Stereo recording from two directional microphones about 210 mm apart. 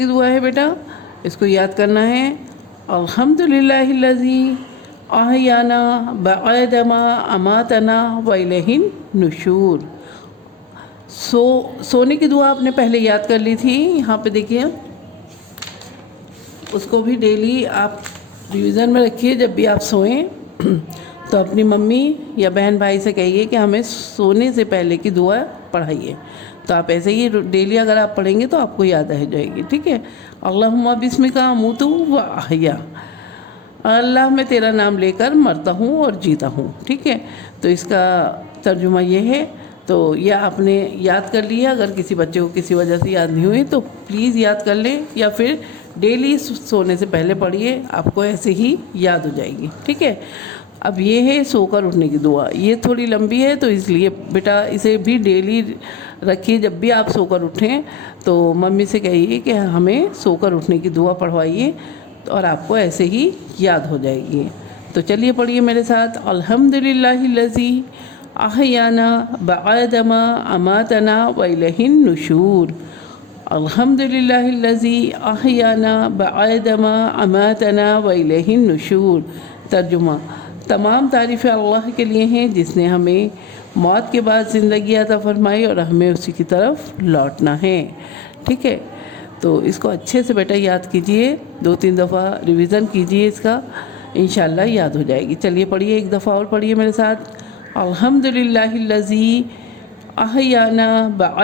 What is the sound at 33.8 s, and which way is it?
A woman's voice, 50° left (ahead or behind).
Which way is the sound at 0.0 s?
50° left (ahead or behind).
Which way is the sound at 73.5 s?
50° left (ahead or behind).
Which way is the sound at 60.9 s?
50° left (ahead or behind).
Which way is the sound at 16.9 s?
50° left (ahead or behind).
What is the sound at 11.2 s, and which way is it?
Speech, 50° left (ahead or behind).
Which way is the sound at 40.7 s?
55° left (ahead or behind).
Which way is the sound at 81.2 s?
50° left (ahead or behind).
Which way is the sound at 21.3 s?
50° left (ahead or behind).